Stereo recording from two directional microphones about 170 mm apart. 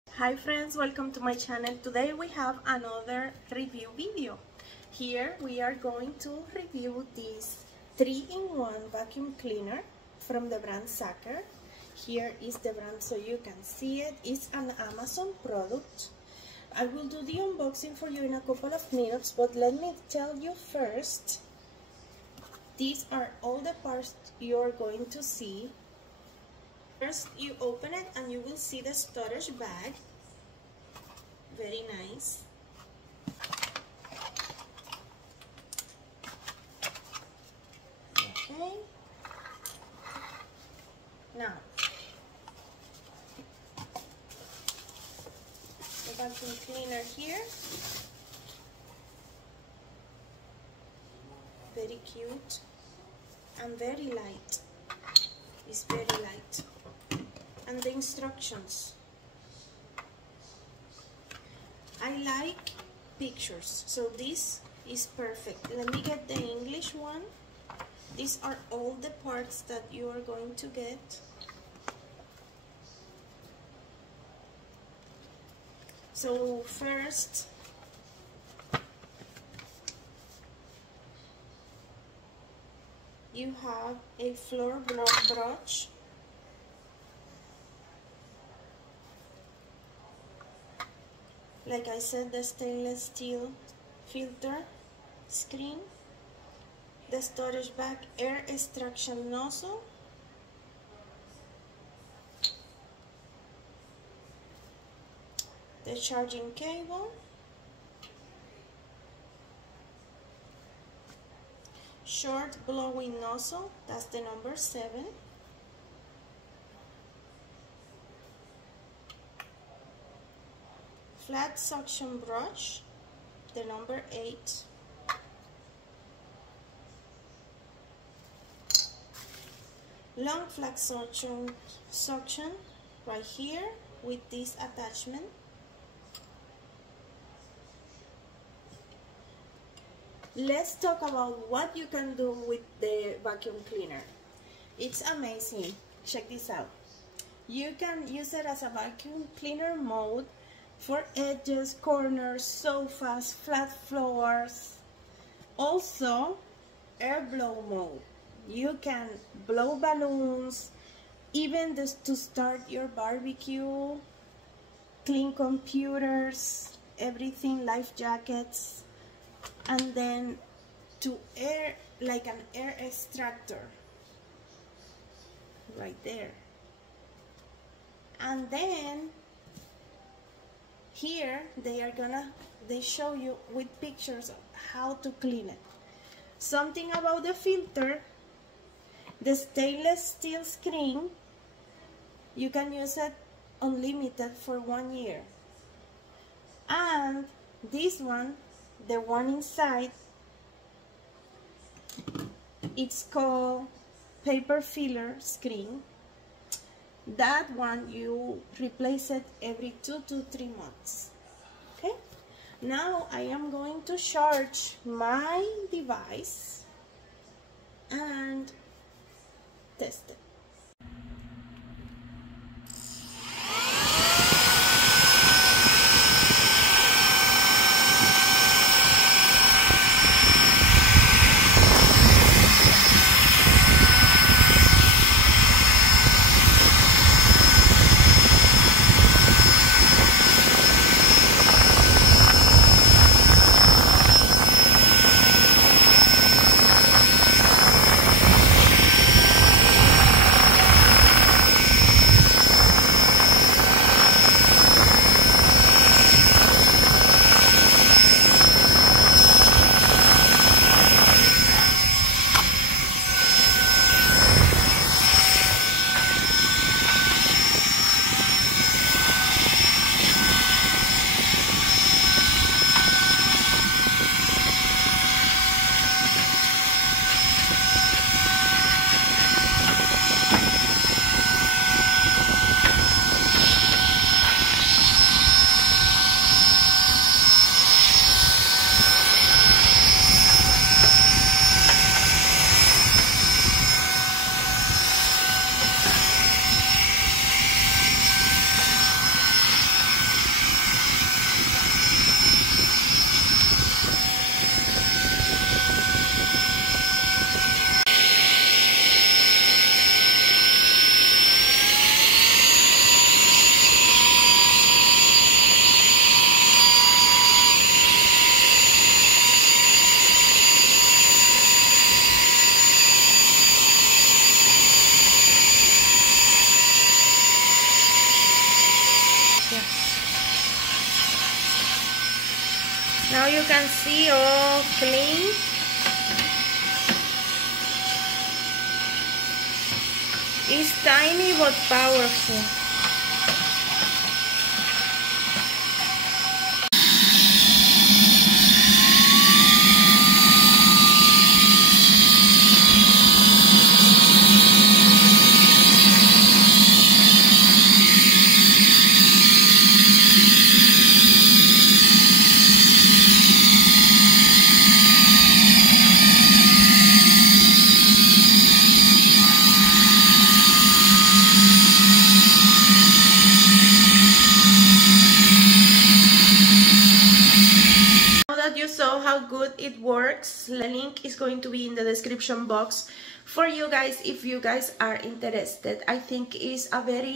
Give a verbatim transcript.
Hi friends, welcome to my channel. Today we have another review video. Here we are going to review this three in one vacuum cleaner from the brand Saker. Here is the brand so you can see it. It's an Amazon product. I will do the unboxing for you in a couple of minutes, but let me tell you first, these are all the parts you're going to see. First, you open it and you will see the storage bag. Very nice. Okay. Now, the vacuum cleaner here. Very cute and very light. It's very light. And the instructions. I like pictures, so this is perfect. Let me get the English one. These are all the parts that you are going to get. So first, you have a floor brush. Like I said, the stainless steel filter screen, the storage bag, air extraction nozzle, the charging cable, short blowing nozzle, that's the number seven, flat suction brush, the number eight, long flat suction, suction right here with this attachment, let's talk about what you can do with the vacuum cleaner. It's amazing. Check this out. You can use it as a vacuum cleaner mode for edges, corners, sofas, flat floors. Also, air blow mode. You can blow balloons, even just to start your barbecue, clean computers, everything, life jackets, and then to air, like an air extractor, right there. And then here they are gonna they show you with pictures of how to clean it. Something about the filter, the stainless steel screen, you can use it unlimited for one year. And this one, the one inside, It's called paper filler screen. That one you replace it every two to three months. Okay, now I am going to charge my device and test it. Now you can see all clean. It's tiny but powerful. How good it works, the link is going to be in the description box for you guys if you guys are interested. I think it's a very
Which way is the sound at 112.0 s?
40° left (ahead or behind).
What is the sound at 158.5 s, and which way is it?
A woman's voice, 45° left (ahead or behind).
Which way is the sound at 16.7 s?
35° left (ahead or behind).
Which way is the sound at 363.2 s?
40° left (ahead or behind).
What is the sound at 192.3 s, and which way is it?
A woman's voice, 40° left (ahead or behind).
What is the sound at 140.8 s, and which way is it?
A woman's voice, 30° left (ahead or behind).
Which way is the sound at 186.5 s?
45° left (ahead or behind).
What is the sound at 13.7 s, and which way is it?
A woman's voice, 40° left (ahead or behind).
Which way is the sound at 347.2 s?
40° left (ahead or behind).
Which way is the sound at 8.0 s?
35° left (ahead or behind).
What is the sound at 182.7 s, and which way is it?
A woman's voice, 45° left (ahead or behind).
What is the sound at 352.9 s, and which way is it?
Vehicle, 35° left (ahead or behind).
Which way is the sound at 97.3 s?
45° left (ahead or behind).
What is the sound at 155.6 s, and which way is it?
A woman's voice, 40° left (ahead or behind).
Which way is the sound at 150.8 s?
40° left (ahead or behind).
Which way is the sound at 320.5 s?
60° left (ahead or behind).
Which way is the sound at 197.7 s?
40° left (ahead or behind).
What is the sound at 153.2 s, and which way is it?
A woman's voice, 40° left (ahead or behind).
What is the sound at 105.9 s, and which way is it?
Speech, 40° left (ahead or behind).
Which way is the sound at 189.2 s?
40° left (ahead or behind).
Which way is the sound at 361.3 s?
90° left.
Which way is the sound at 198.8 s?
30° left (ahead or behind).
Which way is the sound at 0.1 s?
5° left (ahead or behind).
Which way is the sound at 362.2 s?
90° left.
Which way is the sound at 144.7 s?
45° left (ahead or behind).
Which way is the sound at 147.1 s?
45° left (ahead or behind).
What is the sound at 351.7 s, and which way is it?
Vehicle, 90° left.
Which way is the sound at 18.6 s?
30° left (ahead or behind).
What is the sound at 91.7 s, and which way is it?
A woman's voice, 40° left (ahead or behind).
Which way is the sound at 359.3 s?
85° left.